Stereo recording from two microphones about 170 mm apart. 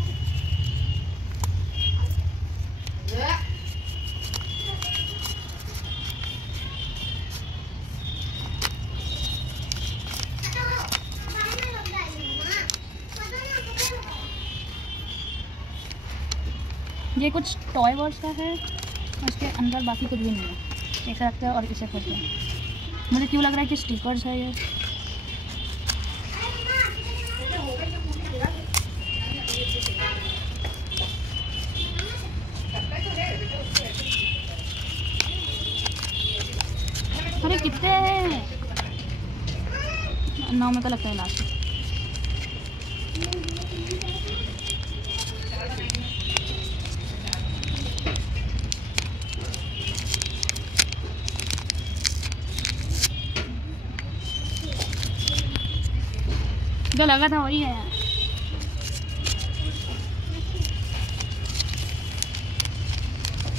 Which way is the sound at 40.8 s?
25° right (ahead or behind).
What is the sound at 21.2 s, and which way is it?
Speech, 25° right (ahead or behind).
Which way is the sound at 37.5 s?
15° right (ahead or behind).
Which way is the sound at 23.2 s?
35° right (ahead or behind).